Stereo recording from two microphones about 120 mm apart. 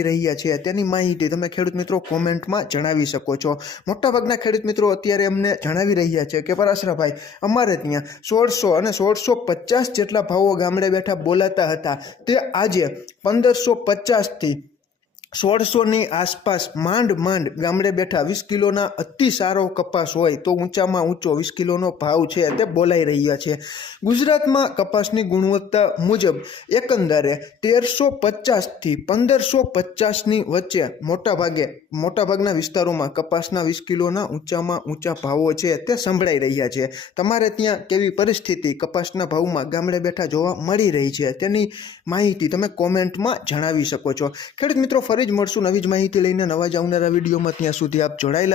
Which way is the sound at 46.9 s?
75° left (ahead or behind).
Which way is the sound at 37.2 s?
50° left (ahead or behind).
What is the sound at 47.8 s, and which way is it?
Speech, 60° left (ahead or behind).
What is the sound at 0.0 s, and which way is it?
A man's voice, 30° left (ahead or behind).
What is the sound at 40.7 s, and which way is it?
Speech, 45° left (ahead or behind).